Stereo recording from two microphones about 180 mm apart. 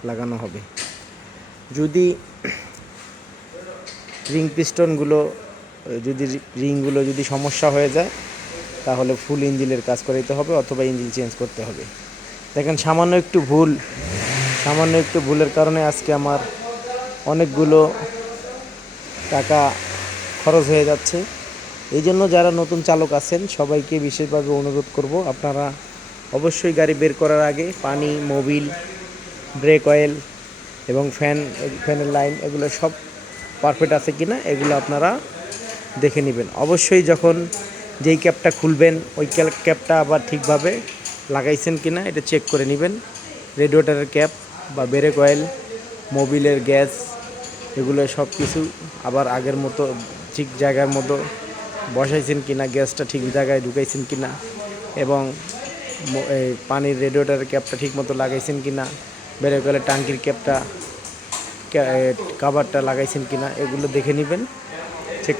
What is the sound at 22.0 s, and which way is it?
Speech, 15° left (ahead or behind).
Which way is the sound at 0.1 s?
5° right (ahead or behind).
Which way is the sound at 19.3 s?
15° left (ahead or behind).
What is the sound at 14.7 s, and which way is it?
Speech, 10° left (ahead or behind).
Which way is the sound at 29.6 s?
5° right (ahead or behind).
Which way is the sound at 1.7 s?
15° right (ahead or behind).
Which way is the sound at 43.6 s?
15° left (ahead or behind).